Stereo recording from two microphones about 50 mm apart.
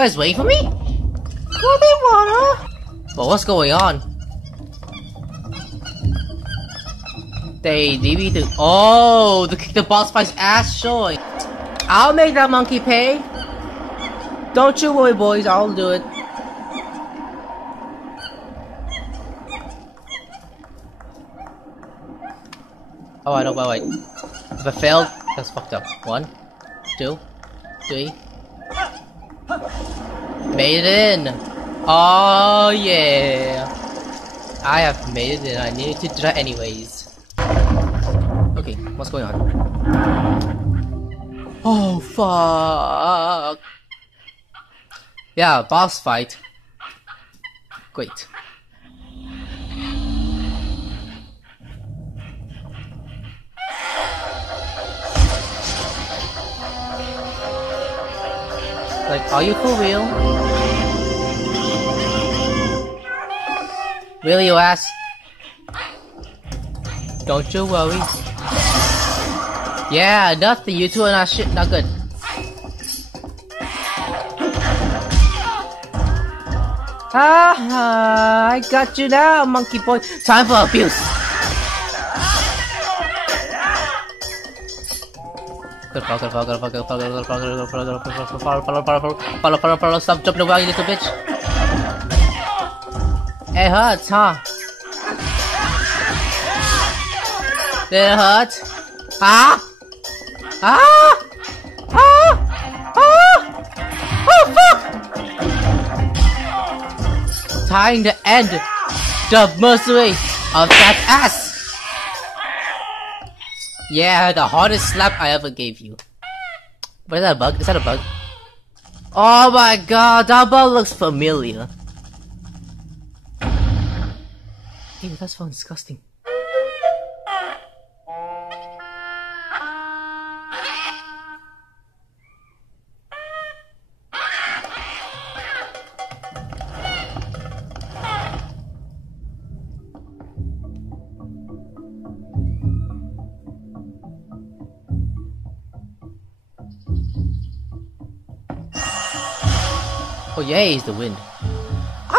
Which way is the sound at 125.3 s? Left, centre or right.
Right.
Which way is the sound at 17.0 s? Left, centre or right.
Right.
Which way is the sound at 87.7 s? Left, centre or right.
Centre.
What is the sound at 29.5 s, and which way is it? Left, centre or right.
Roaring cats, right.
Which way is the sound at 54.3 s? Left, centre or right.
Right.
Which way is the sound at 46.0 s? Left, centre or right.
Centre.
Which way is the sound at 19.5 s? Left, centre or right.
Right.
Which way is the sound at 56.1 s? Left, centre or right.
Right.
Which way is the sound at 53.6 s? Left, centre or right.
Right.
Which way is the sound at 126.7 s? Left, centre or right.
Right.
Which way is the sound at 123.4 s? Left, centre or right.
Right.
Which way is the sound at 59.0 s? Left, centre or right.
Right.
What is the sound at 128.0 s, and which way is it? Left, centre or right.
Music, centre.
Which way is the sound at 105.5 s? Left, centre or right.
Right.